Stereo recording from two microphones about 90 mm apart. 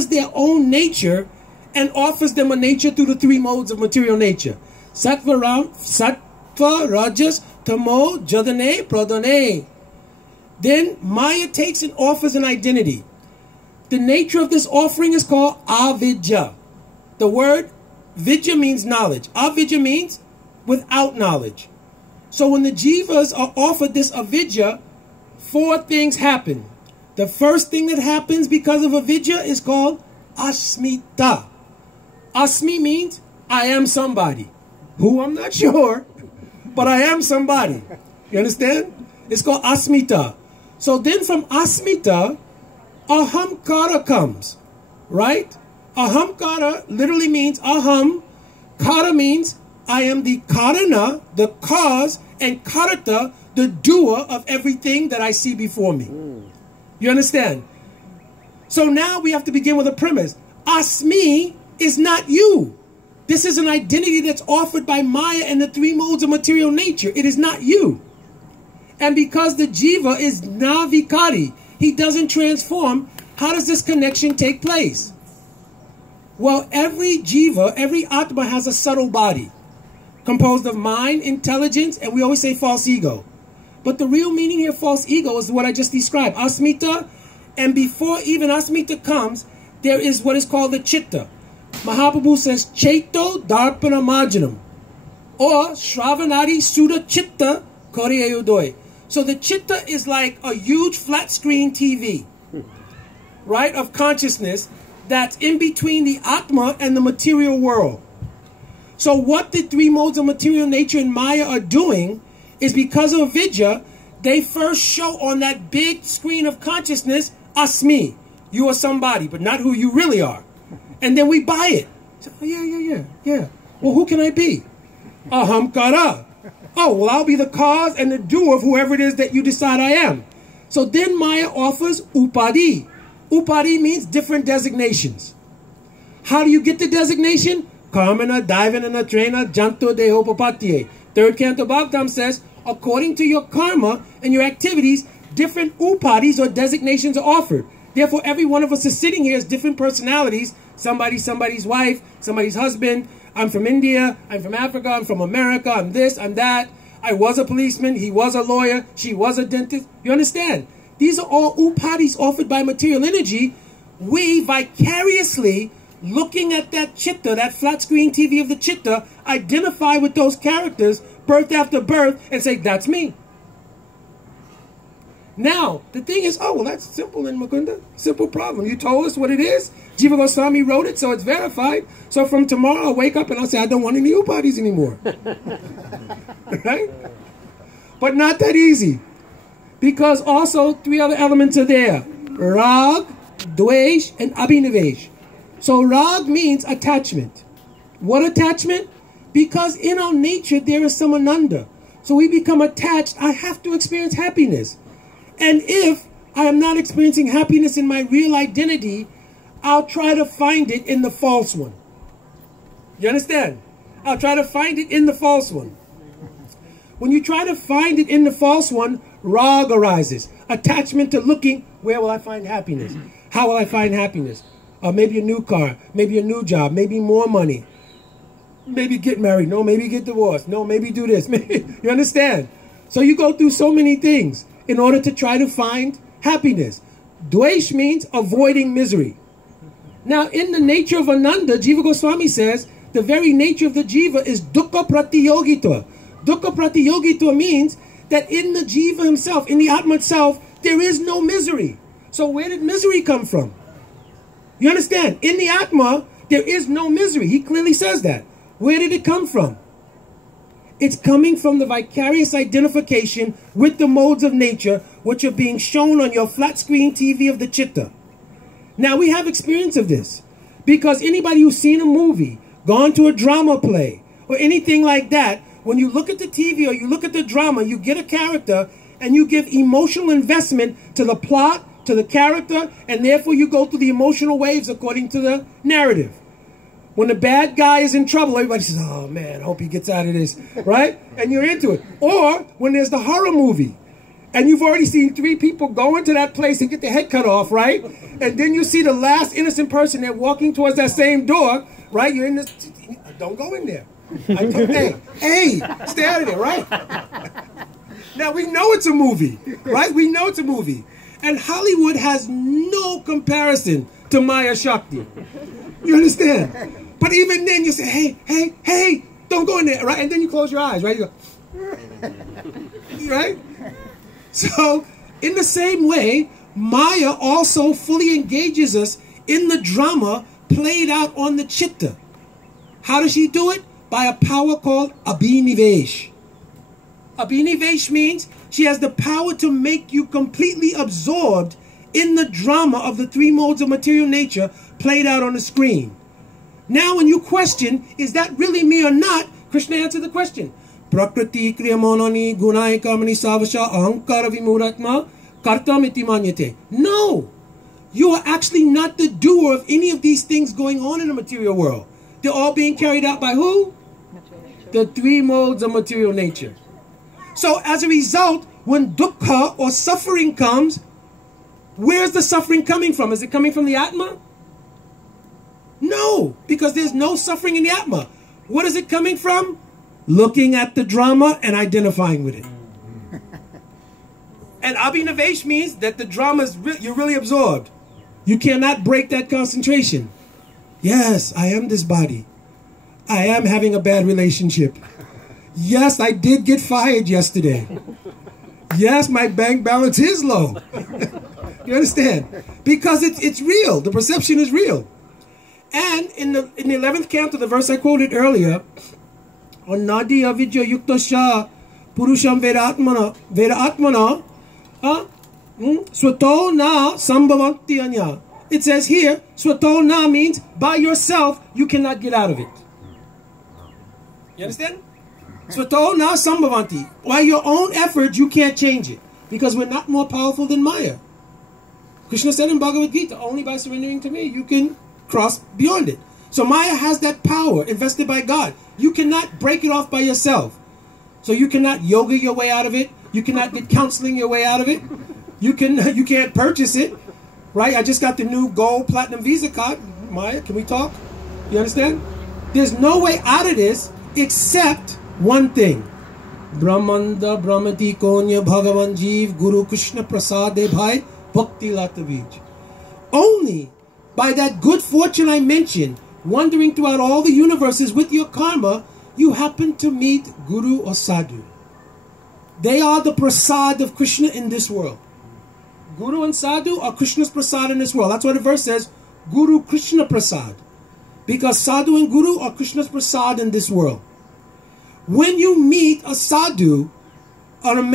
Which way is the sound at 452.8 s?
20° left (ahead or behind).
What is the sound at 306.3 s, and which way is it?
A woman's voice, 10° left (ahead or behind).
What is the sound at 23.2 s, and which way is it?
Speech, 20° left (ahead or behind).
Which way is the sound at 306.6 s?
15° right (ahead or behind).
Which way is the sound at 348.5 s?
25° left (ahead or behind).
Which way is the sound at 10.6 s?
20° left (ahead or behind).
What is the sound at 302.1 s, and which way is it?
Speech, 20° left (ahead or behind).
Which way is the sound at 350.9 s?
25° left (ahead or behind).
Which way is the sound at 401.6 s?
20° left (ahead or behind).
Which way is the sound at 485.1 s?
20° left (ahead or behind).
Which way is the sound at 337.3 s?
25° left (ahead or behind).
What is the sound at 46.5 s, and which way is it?
Speech, 20° left (ahead or behind).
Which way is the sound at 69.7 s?
20° left (ahead or behind).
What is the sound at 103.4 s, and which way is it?
Speech, 20° left (ahead or behind).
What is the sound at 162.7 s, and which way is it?
A man's voice, 20° left (ahead or behind).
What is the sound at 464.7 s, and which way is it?
Speech, 20° left (ahead or behind).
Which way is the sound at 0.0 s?
15° left (ahead or behind).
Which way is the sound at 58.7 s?
20° left (ahead or behind).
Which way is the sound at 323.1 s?
20° left (ahead or behind).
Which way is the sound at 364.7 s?
20° left (ahead or behind).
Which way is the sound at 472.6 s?
20° left (ahead or behind).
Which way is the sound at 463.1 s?
20° left (ahead or behind).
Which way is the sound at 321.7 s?
10° right (ahead or behind).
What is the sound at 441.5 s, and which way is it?
A man's voice, 20° left (ahead or behind).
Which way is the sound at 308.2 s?
25° left (ahead or behind).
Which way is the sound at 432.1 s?
20° left (ahead or behind).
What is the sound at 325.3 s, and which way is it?
A woman's voice, 25° left (ahead or behind).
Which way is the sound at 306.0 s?
20° left (ahead or behind).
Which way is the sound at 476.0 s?
20° left (ahead or behind).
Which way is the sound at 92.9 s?
20° left (ahead or behind).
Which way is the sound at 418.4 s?
25° left (ahead or behind).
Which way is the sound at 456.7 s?
20° left (ahead or behind).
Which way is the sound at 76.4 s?
20° left (ahead or behind).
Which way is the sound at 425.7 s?
30° left (ahead or behind).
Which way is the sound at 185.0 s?
40° right (ahead or behind).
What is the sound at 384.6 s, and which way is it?
A man's voice, 25° left (ahead or behind).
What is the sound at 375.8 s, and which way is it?
A man's voice, 25° left (ahead or behind).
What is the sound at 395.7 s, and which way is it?
A woman's voice, 25° left (ahead or behind).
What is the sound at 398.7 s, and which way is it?
A woman's voice, 25° left (ahead or behind).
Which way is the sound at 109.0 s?
20° left (ahead or behind).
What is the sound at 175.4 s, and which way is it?
A man's voice, 20° left (ahead or behind).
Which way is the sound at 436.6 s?
20° left (ahead or behind).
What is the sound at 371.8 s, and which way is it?
A man's voice, 25° left (ahead or behind).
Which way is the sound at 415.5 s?
25° left (ahead or behind).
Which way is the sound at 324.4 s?
25° left (ahead or behind).